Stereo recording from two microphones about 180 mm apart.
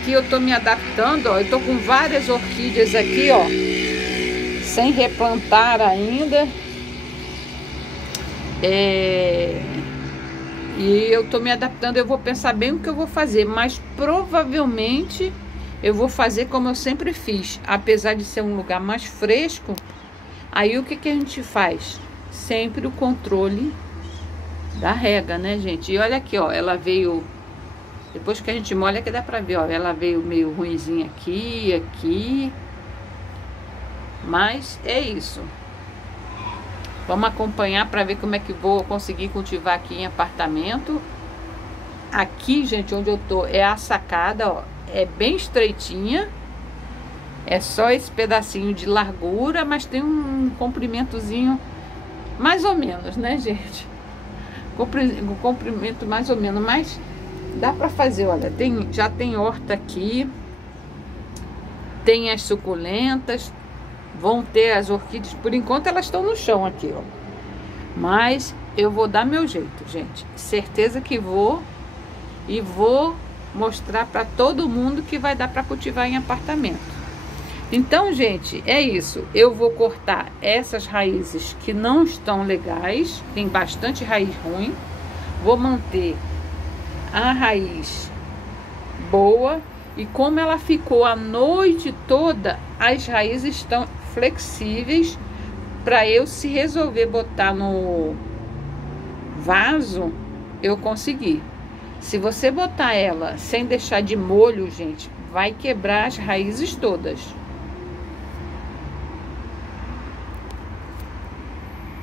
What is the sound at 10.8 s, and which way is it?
Speech, centre (ahead or behind).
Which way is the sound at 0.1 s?
5° right (ahead or behind).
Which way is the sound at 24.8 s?
5° right (ahead or behind).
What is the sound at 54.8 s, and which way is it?
Speech, 5° left (ahead or behind).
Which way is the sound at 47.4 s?
10° right (ahead or behind).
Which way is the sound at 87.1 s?
10° right (ahead or behind).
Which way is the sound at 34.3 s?
5° left (ahead or behind).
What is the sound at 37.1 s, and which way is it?
Speech, centre (ahead or behind).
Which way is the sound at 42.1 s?
Centre (ahead or behind).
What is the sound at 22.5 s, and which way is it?
Speech, 5° right (ahead or behind).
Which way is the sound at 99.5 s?
Centre (ahead or behind).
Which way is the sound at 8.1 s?
5° right (ahead or behind).